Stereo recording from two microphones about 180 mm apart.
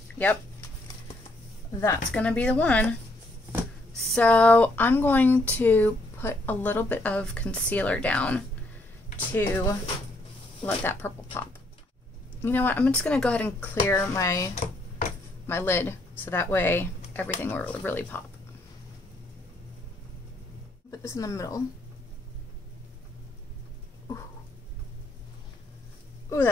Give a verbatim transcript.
Yep, that's gonna be the one. So I'm going to put a little bit of concealer down to let that purple pop. You know what, I'm just gonna go ahead and clear my my lid so that way everything will really, really pop. Put this in the middle.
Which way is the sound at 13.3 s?
5° left (ahead or behind).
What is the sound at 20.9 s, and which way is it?
Speech, 15° left (ahead or behind).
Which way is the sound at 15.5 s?
10° left (ahead or behind).